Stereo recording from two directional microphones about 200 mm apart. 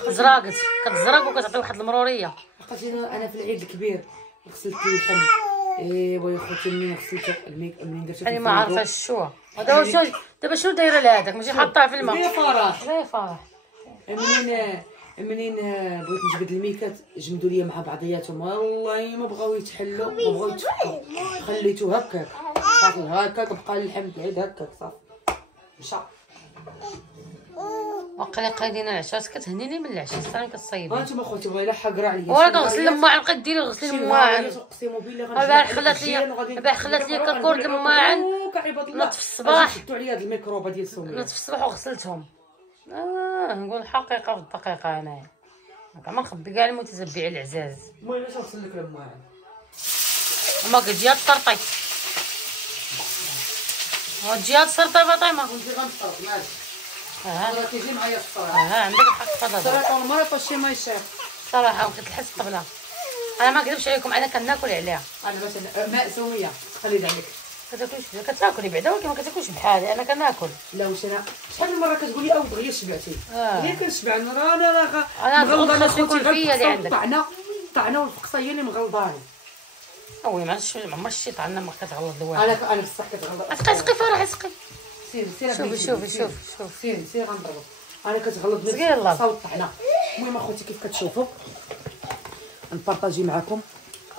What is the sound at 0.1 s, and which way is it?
Speech, 10° left (ahead or behind).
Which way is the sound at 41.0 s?
5° left (ahead or behind).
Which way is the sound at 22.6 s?
35° left (ahead or behind).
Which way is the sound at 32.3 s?
5° left (ahead or behind).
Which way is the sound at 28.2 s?
5° left (ahead or behind).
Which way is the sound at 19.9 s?
35° left (ahead or behind).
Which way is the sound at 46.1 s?
10° left (ahead or behind).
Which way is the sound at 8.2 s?
10° left (ahead or behind).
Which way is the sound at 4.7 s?
35° left (ahead or behind).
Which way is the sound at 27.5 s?
30° left (ahead or behind).